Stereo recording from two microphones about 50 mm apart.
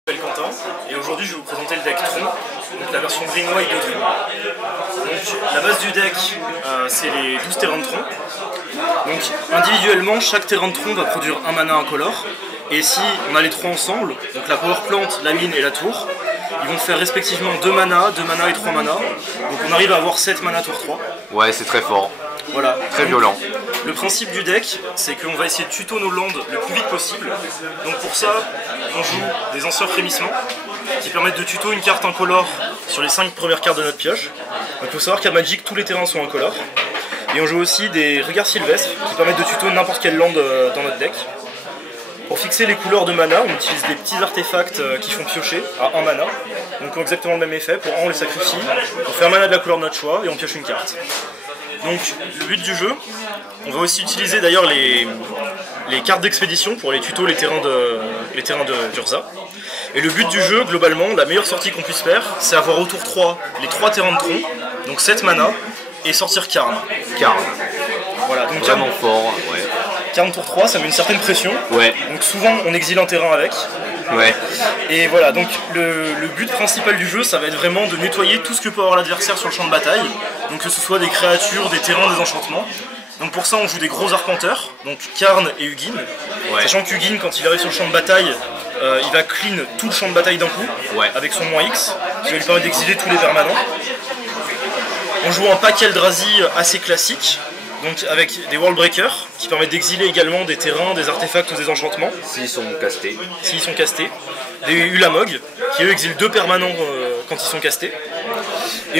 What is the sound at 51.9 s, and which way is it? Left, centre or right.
A man's voice, centre.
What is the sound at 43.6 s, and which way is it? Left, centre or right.
A man's voice, right.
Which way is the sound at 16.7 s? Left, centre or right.
Centre.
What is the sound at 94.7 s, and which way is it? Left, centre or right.
A man's voice, centre.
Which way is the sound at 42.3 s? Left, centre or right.
Right.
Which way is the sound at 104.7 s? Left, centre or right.
Centre.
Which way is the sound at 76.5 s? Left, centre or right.
Centre.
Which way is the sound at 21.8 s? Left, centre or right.
Centre.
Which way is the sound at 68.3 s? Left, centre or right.
Centre.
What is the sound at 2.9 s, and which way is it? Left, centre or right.
A man's voice, centre.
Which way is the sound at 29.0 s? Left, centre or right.
Centre.